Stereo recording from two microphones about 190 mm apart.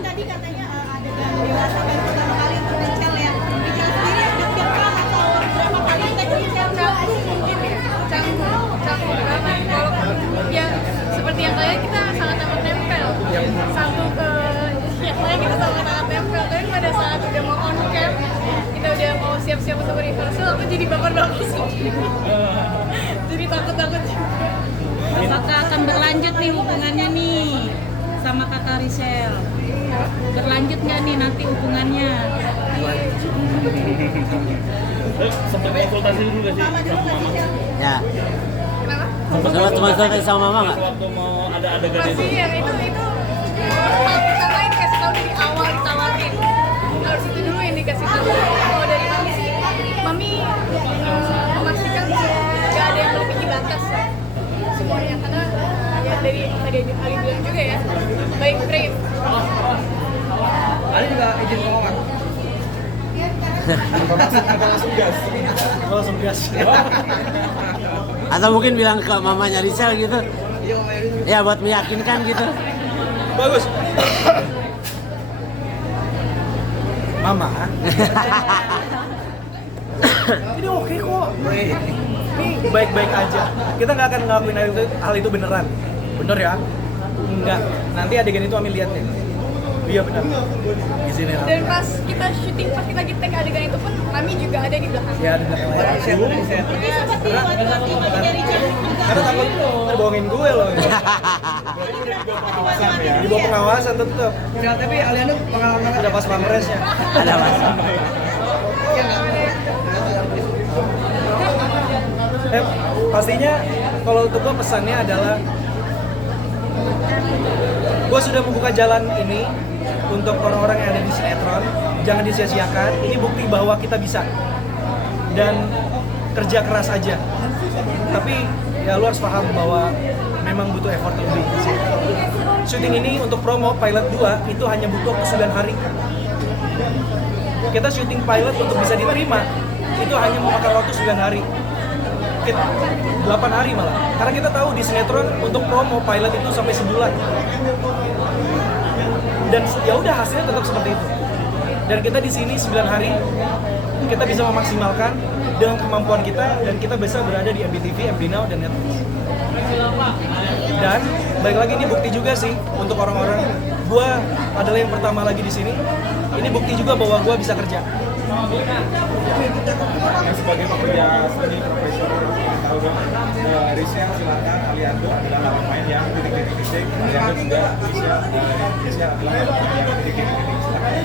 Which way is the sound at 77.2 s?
10° left (ahead or behind).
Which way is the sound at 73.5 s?
Centre (ahead or behind).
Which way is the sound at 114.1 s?
10° left (ahead or behind).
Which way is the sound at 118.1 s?
5° left (ahead or behind).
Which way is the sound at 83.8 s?
10° left (ahead or behind).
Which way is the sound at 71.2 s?
20° left (ahead or behind).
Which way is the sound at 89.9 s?
5° left (ahead or behind).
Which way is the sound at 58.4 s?
Centre (ahead or behind).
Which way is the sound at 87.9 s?
5° left (ahead or behind).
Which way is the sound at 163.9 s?
5° left (ahead or behind).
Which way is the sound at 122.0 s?
5° left (ahead or behind).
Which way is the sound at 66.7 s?
55° right (ahead or behind).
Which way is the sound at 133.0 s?
5° left (ahead or behind).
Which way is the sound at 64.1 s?
55° right (ahead or behind).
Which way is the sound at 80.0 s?
20° left (ahead or behind).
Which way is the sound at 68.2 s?
20° left (ahead or behind).